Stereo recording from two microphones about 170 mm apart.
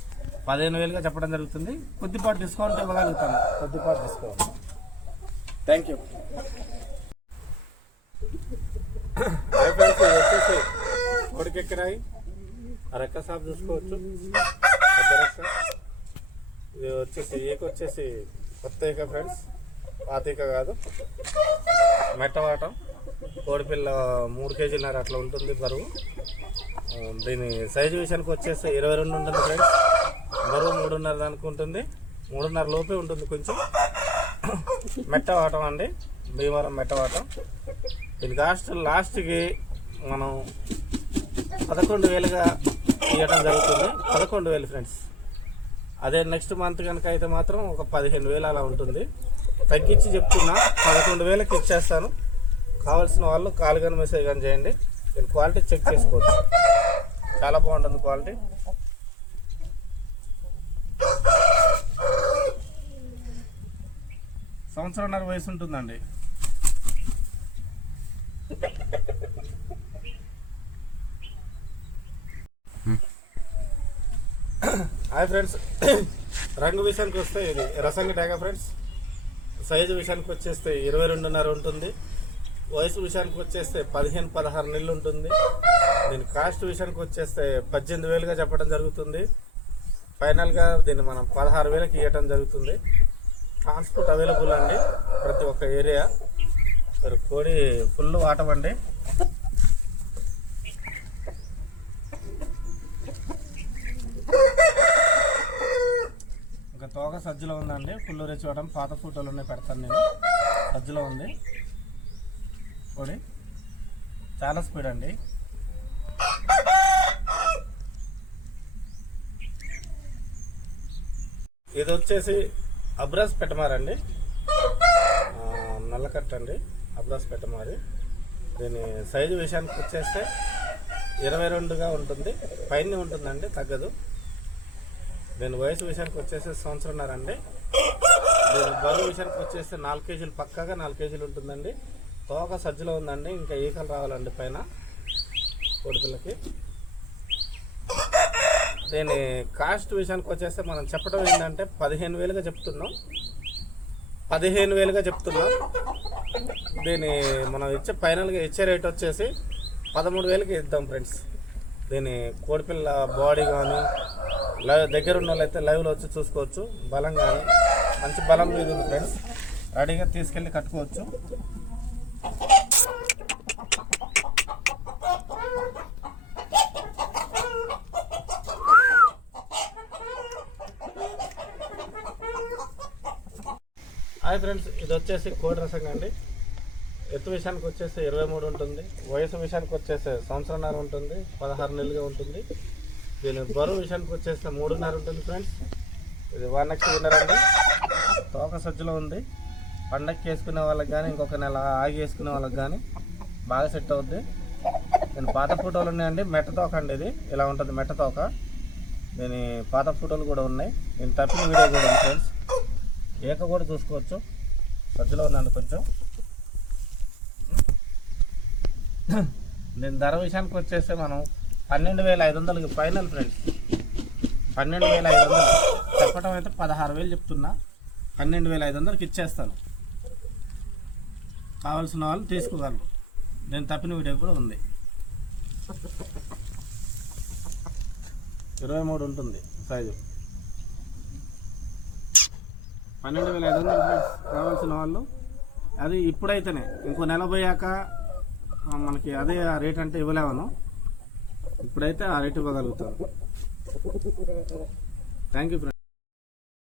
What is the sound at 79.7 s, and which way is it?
A man's voice, 15° right (ahead or behind).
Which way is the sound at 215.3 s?
15° right (ahead or behind).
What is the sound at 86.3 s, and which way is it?
A man's voice, 10° right (ahead or behind).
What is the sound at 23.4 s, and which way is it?
Speech, 10° right (ahead or behind).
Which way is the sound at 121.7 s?
10° right (ahead or behind).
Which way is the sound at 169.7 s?
Centre (ahead or behind).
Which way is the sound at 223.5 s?
35° right (ahead or behind).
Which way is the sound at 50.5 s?
15° left (ahead or behind).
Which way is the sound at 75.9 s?
10° right (ahead or behind).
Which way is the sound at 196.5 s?
Centre (ahead or behind).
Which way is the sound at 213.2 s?
Centre (ahead or behind).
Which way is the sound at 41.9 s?
35° right (ahead or behind).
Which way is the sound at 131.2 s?
10° right (ahead or behind).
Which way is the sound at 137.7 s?
40° right (ahead or behind).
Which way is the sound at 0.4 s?
10° right (ahead or behind).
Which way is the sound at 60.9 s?
50° left (ahead or behind).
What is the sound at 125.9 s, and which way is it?
Speech, 10° right (ahead or behind).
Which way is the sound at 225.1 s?
45° right (ahead or behind).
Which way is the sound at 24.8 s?
20° right (ahead or behind).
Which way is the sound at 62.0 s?
50° left (ahead or behind).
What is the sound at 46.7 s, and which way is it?
Speech, 20° right (ahead or behind).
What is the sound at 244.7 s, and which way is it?
Speech, 15° left (ahead or behind).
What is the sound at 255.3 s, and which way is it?
Speech, 10° left (ahead or behind).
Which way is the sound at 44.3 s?
20° right (ahead or behind).